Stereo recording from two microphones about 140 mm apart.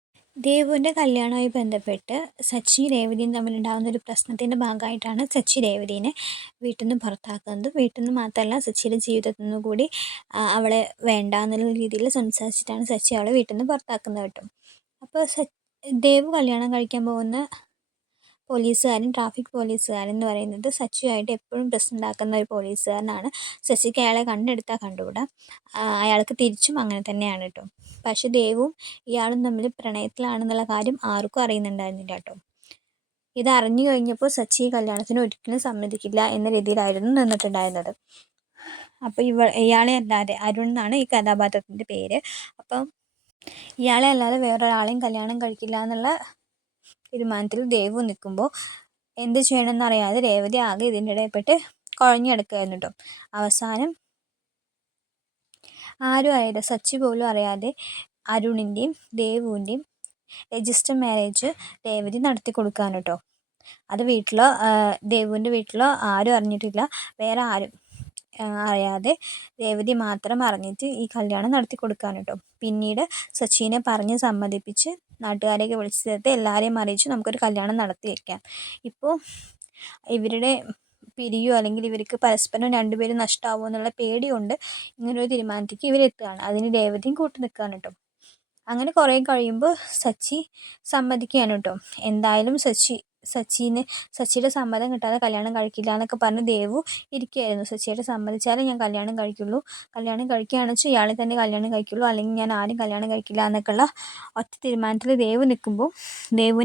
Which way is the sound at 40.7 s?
50° right (ahead or behind).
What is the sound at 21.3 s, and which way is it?
A woman's voice, 35° right (ahead or behind).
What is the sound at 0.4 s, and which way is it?
Speech, 55° right (ahead or behind).